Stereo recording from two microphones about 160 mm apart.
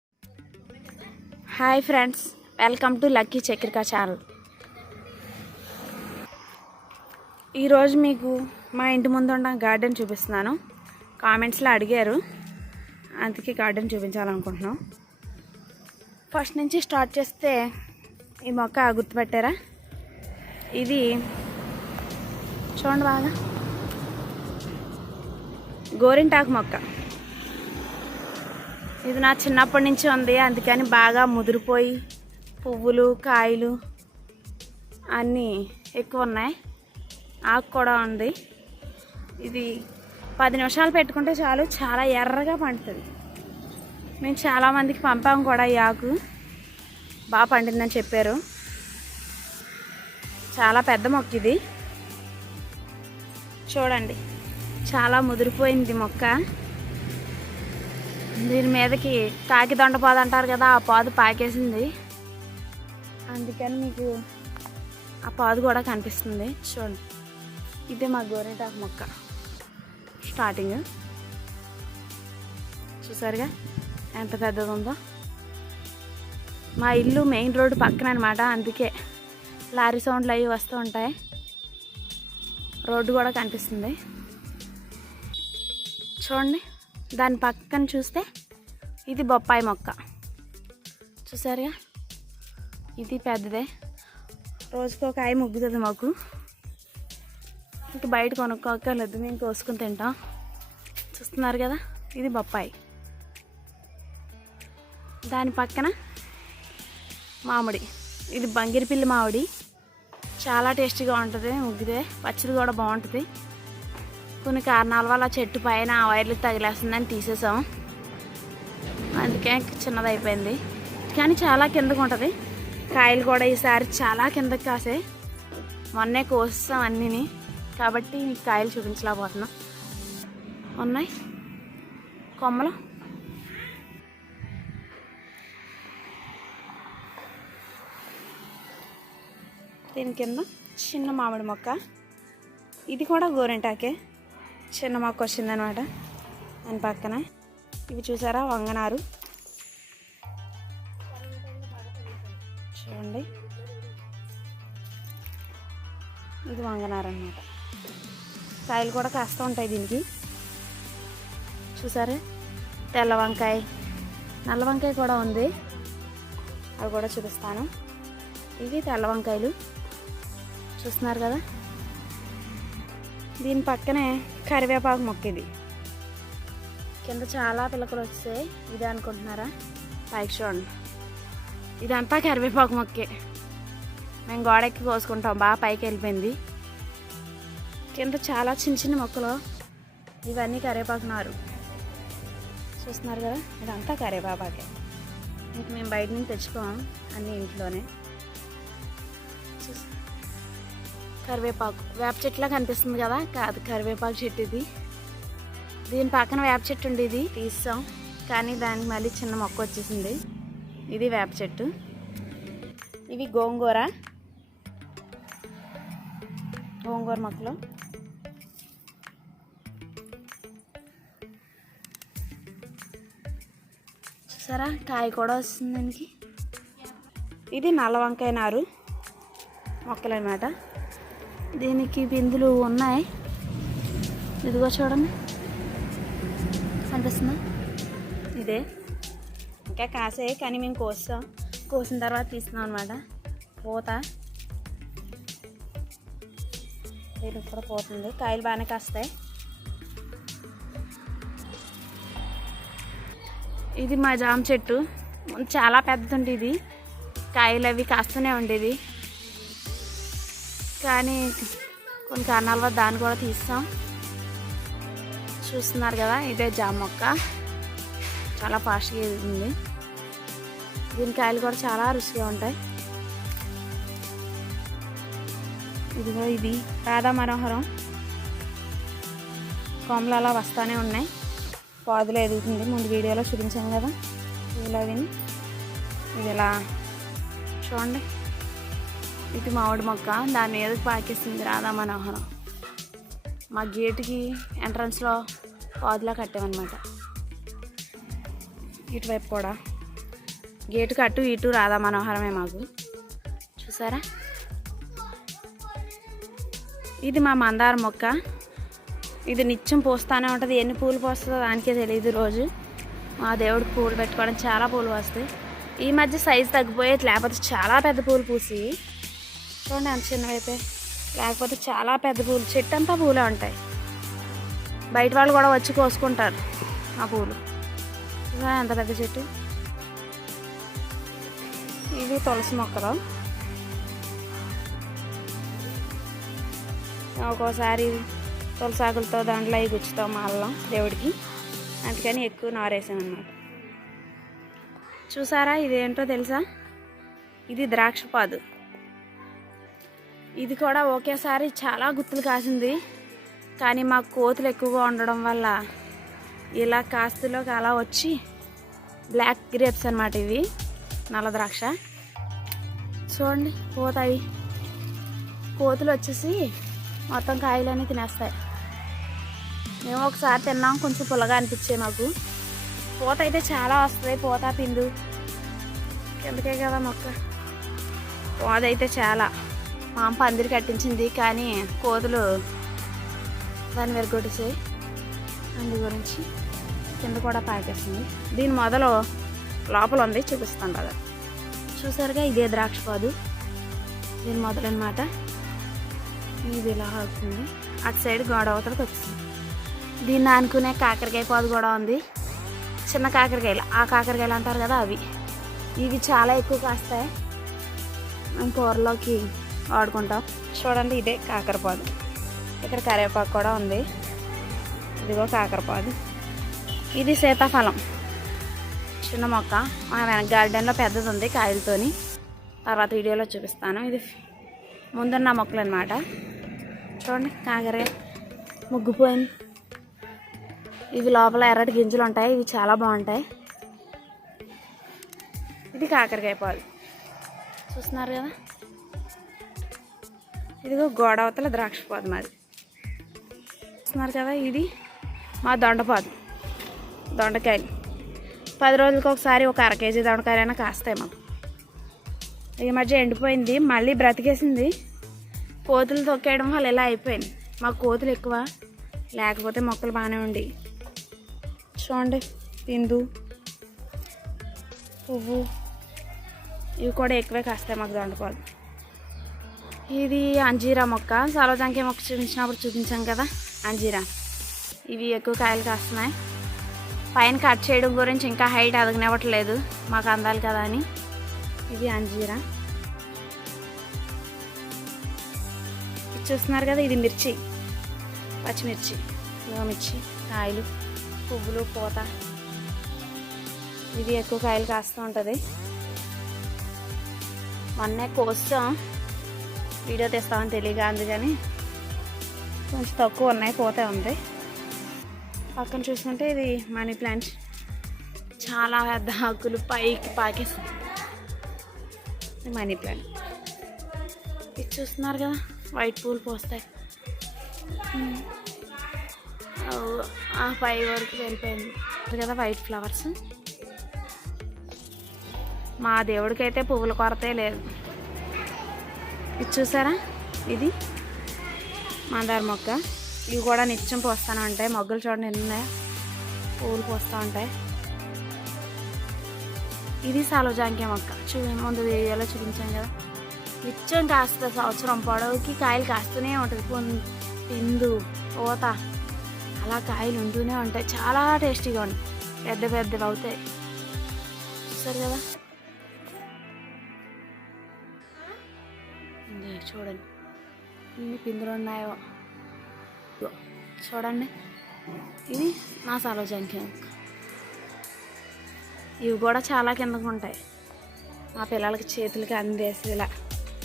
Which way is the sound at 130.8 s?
5° right (ahead or behind).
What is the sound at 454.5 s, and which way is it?
Speech, centre (ahead or behind).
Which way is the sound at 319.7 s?
Centre (ahead or behind).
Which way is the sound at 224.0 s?
5° left (ahead or behind).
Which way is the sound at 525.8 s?
Centre (ahead or behind).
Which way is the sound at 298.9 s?
Centre (ahead or behind).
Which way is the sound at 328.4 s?
5° right (ahead or behind).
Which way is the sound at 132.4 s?
5° right (ahead or behind).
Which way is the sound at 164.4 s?
25° right (ahead or behind).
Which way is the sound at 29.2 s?
10° right (ahead or behind).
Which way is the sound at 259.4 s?
Centre (ahead or behind).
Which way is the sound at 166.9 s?
5° left (ahead or behind).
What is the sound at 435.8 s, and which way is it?
A woman's voice, 10° right (ahead or behind).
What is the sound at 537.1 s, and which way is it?
Speech, 5° right (ahead or behind).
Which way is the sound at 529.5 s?
Centre (ahead or behind).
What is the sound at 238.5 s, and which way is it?
Speech, centre (ahead or behind).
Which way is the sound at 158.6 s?
Centre (ahead or behind).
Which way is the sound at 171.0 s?
Centre (ahead or behind).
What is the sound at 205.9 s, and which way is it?
Speech, centre (ahead or behind).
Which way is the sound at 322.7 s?
10° right (ahead or behind).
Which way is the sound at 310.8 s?
Centre (ahead or behind).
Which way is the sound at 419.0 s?
Centre (ahead or behind).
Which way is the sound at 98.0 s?
5° right (ahead or behind).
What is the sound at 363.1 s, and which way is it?
Speech, 20° right (ahead or behind).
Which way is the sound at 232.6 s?
Centre (ahead or behind).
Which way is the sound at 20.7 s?
5° left (ahead or behind).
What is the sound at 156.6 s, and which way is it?
Music, 5° left (ahead or behind).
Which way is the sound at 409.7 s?
5° left (ahead or behind).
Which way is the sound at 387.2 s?
10° left (ahead or behind).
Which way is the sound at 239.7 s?
Centre (ahead or behind).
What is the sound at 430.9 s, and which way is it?
A woman's voice, centre (ahead or behind).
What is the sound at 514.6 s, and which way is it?
A woman's voice, centre (ahead or behind).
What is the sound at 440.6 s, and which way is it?
A woman's voice, centre (ahead or behind).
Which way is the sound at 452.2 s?
5° right (ahead or behind).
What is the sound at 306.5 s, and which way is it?
Speech, centre (ahead or behind).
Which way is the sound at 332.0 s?
Centre (ahead or behind).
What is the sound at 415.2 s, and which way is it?
Speech, centre (ahead or behind).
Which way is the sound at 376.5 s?
Centre (ahead or behind).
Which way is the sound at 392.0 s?
Centre (ahead or behind).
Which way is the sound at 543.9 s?
Centre (ahead or behind).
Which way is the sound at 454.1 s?
10° right (ahead or behind).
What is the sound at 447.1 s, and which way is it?
A woman's voice, centre (ahead or behind).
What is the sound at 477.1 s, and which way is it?
Speech, 5° left (ahead or behind).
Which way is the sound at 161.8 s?
Centre (ahead or behind).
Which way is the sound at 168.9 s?
5° right (ahead or behind).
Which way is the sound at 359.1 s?
5° left (ahead or behind).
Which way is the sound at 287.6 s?
Centre (ahead or behind).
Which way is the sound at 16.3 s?
5° right (ahead or behind).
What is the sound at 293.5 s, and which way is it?
Speech, 5° right (ahead or behind).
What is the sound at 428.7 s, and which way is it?
Speech, 15° left (ahead or behind).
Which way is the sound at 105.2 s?
Centre (ahead or behind).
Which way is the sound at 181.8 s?
5° left (ahead or behind).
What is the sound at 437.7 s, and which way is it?
A woman's voice, centre (ahead or behind).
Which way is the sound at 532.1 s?
Centre (ahead or behind).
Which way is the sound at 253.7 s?
5° left (ahead or behind).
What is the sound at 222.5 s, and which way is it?
Music, centre (ahead or behind).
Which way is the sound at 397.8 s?
Centre (ahead or behind).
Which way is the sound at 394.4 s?
5° left (ahead or behind).